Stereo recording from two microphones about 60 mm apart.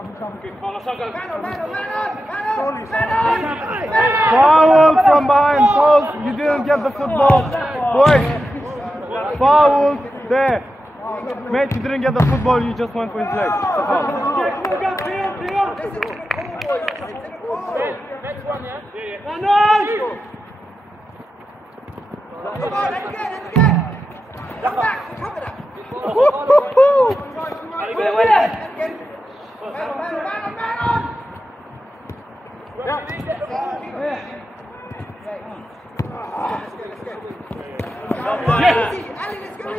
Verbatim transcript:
Foul from behind, foul, you didn't get the football. Boys, foul there. Mate, you didn't get the football, you just went for his leg. It's a foul.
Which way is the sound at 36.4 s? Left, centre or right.
Centre.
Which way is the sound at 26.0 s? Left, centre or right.
Centre.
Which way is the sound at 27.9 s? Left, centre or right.
Centre.